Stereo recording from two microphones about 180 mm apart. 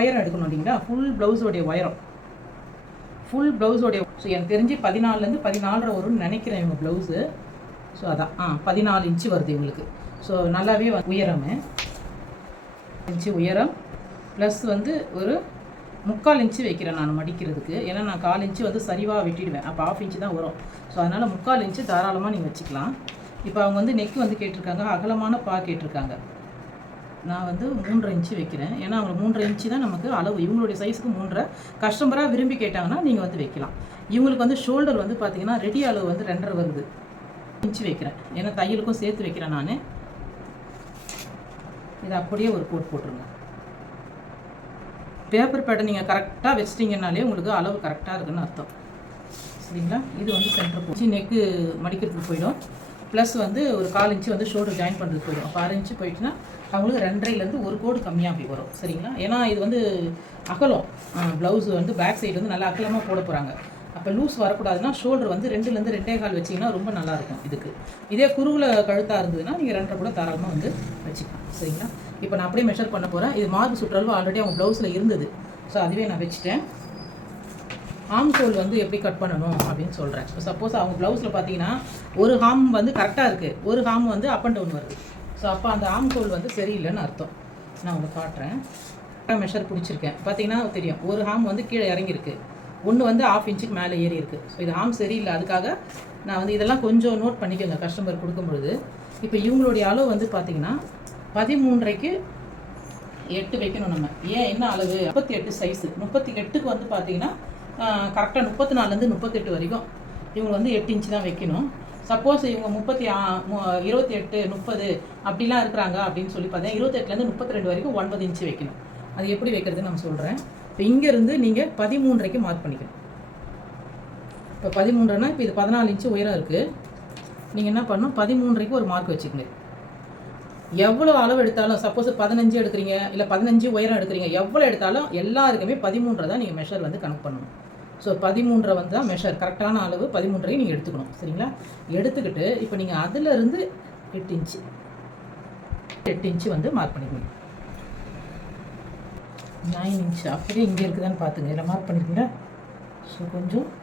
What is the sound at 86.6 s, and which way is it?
Speech, 15° left (ahead or behind).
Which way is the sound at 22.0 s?
5° left (ahead or behind).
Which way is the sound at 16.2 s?
5° right (ahead or behind).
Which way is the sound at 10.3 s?
15° left (ahead or behind).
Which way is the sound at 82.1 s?
Centre (ahead or behind).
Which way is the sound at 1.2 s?
5° right (ahead or behind).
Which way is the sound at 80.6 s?
10° left (ahead or behind).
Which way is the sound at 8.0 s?
20° left (ahead or behind).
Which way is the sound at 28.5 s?
5° right (ahead or behind).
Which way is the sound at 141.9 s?
25° left (ahead or behind).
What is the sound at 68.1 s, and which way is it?
A woman's voice, 5° left (ahead or behind).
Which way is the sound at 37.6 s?
Centre (ahead or behind).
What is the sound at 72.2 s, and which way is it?
Speech, 20° left (ahead or behind).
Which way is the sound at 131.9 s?
25° left (ahead or behind).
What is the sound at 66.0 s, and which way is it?
A woman's voice, centre (ahead or behind).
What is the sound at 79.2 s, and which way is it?
Speech, 15° left (ahead or behind).